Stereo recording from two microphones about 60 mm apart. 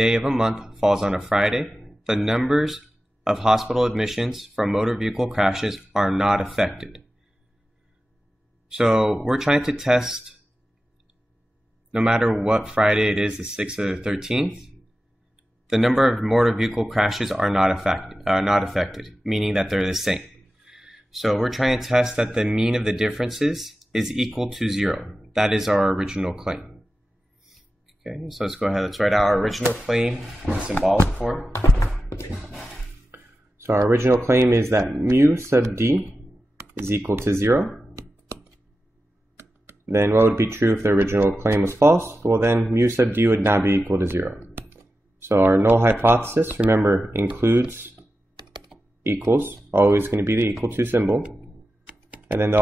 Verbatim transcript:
day of a month falls on a Friday, the numbers of hospital admissions from motor vehicle crashes are not affected. So we're trying to test no matter what Friday it is, the sixth or the thirteenth, the number of motor vehicle crashes are not affected, uh, not affected, meaning that they're the same. So we're trying to test that the mean of the differences is equal to zero. That is our original claim. Okay, so let's go ahead, let's write out our original claim in symbolic form. So our original claim is that mu sub d is equal to zero. Then what would be true if the original claim was false? Well, then mu sub d would not be equal to zero. So our null hypothesis, remember, includes equals, always going to be the equal to symbol. And then the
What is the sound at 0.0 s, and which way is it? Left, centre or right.
Speech, centre.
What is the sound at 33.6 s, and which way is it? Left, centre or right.
Speech, right.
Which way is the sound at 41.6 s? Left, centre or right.
Right.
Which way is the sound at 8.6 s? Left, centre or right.
Centre.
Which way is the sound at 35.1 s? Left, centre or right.
Right.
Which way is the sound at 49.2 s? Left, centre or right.
Right.